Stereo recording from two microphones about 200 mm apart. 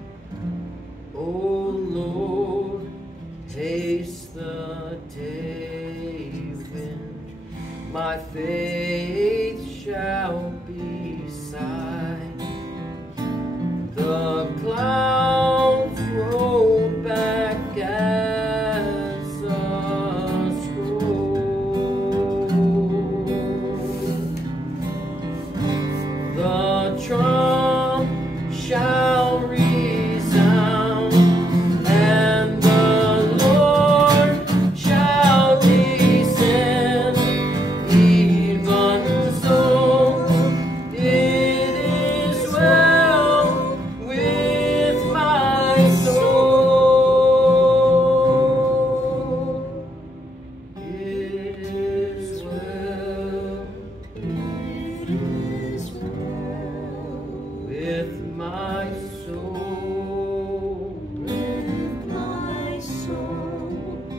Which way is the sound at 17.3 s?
Centre (ahead or behind).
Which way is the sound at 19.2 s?
20° right (ahead or behind).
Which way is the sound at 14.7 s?
Centre (ahead or behind).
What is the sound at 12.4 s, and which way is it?
Music, 20° right (ahead or behind).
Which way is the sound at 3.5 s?
Centre (ahead or behind).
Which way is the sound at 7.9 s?
Centre (ahead or behind).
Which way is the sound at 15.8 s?
20° right (ahead or behind).